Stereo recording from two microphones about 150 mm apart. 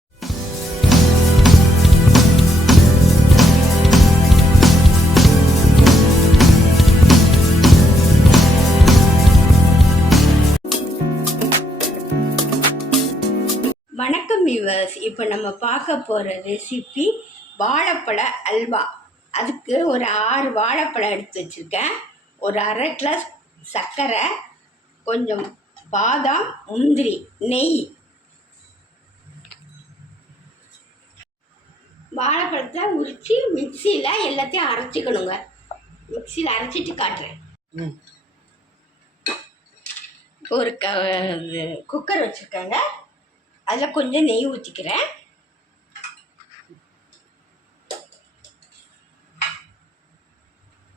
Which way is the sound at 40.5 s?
35° left (ahead or behind).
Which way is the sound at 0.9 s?
Centre (ahead or behind).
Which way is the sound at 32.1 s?
50° left (ahead or behind).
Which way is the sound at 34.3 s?
35° left (ahead or behind).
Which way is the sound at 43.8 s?
40° left (ahead or behind).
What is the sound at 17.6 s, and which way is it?
A woman's voice, 55° left (ahead or behind).